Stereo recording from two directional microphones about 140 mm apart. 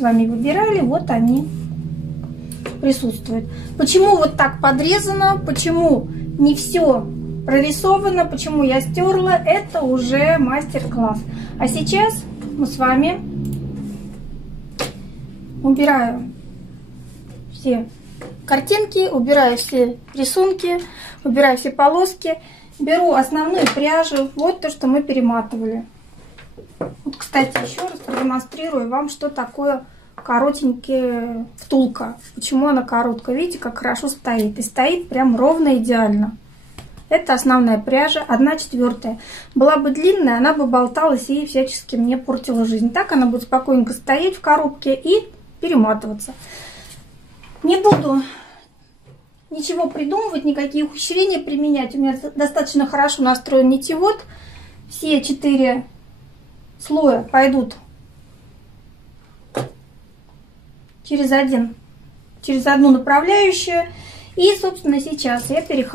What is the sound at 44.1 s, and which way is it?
Speech, 20° left (ahead or behind).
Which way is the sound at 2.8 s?
20° left (ahead or behind).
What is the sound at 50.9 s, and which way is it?
Speech, 20° left (ahead or behind).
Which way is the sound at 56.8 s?
20° left (ahead or behind).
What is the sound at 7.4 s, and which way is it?
A woman's voice, 25° left (ahead or behind).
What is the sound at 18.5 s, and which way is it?
A woman's voice, 25° left (ahead or behind).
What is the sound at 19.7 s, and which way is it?
A woman's voice, centre (ahead or behind).